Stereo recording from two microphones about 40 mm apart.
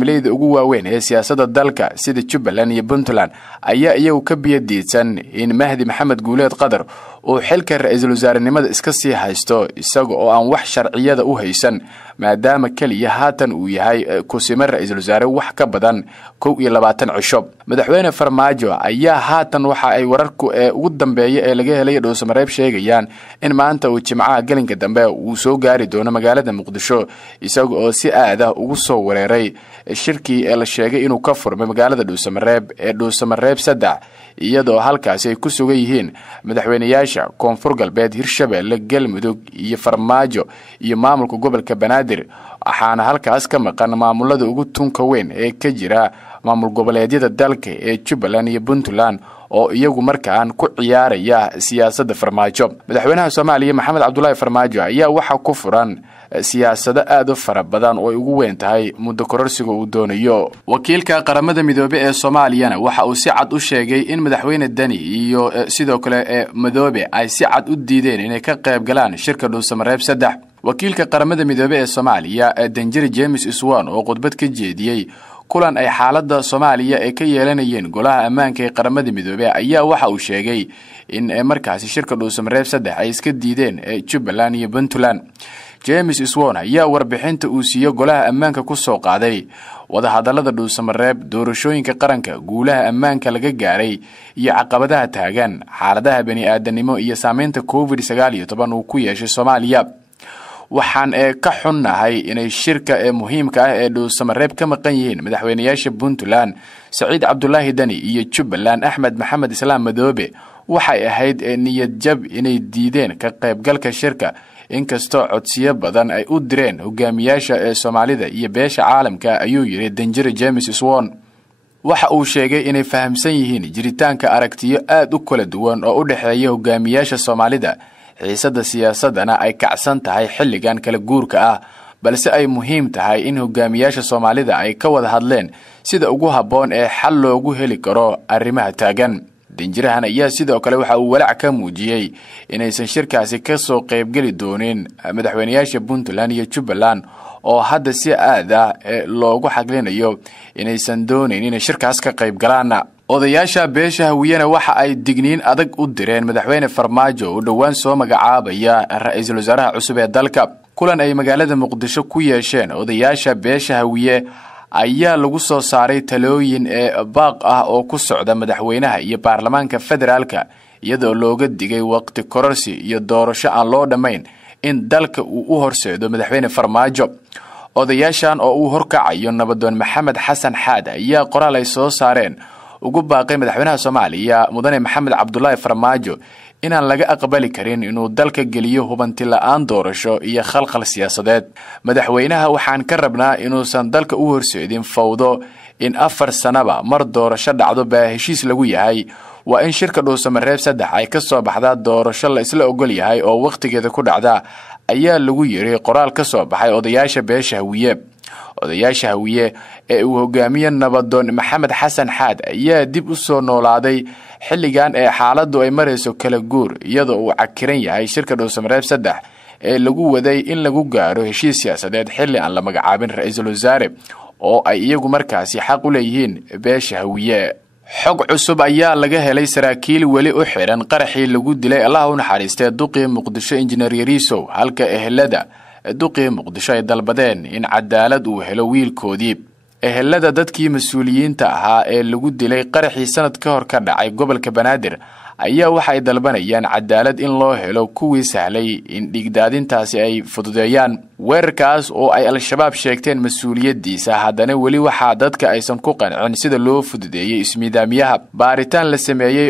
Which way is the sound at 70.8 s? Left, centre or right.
Centre.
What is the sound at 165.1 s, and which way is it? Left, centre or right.
A man's voice, centre.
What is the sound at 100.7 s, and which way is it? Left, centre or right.
Speech, centre.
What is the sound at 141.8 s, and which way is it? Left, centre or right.
Speech, centre.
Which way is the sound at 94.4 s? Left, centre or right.
Centre.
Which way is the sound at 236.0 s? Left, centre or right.
Centre.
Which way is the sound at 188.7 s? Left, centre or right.
Centre.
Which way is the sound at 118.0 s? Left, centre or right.
Centre.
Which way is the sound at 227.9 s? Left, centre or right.
Centre.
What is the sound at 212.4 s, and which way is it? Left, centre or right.
Speech, centre.